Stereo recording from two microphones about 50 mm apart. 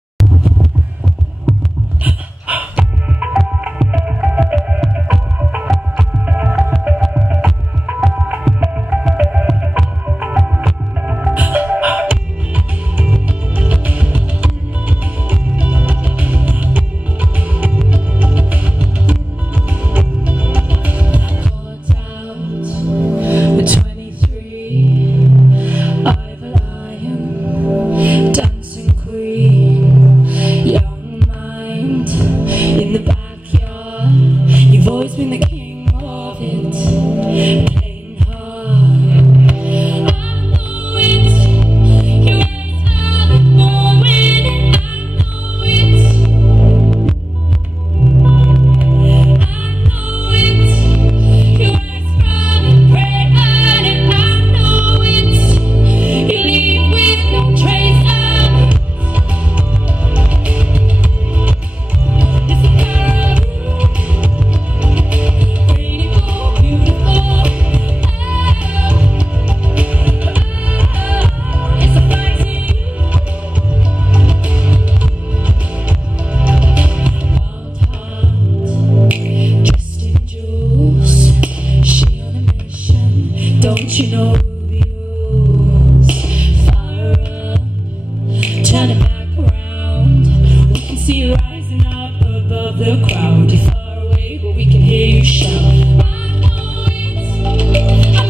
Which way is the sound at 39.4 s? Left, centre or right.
Right.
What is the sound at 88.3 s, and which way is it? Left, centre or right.
Music, right.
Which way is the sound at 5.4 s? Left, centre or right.
Right.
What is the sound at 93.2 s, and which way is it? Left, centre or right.
Music, right.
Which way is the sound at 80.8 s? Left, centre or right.
Right.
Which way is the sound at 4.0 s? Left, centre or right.
Centre.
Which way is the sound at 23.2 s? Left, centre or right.
Right.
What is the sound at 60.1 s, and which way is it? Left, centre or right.
Music, right.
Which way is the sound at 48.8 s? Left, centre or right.
Right.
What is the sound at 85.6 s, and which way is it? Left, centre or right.
Music, right.